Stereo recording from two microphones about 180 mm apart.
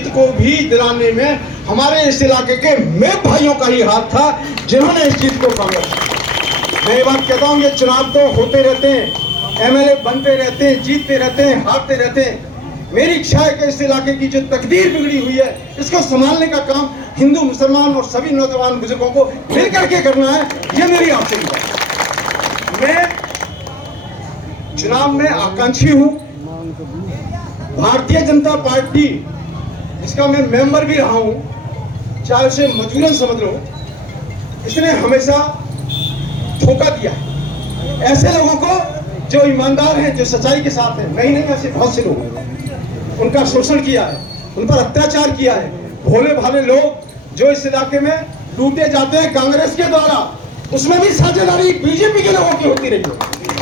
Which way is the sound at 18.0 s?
60° left (ahead or behind).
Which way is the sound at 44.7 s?
60° left (ahead or behind).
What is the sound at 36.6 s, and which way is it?
A woman's voice, 60° left (ahead or behind).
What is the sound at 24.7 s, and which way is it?
A man's voice, 60° left (ahead or behind).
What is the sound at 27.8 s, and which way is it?
A man's voice, 65° left (ahead or behind).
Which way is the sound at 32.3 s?
60° left (ahead or behind).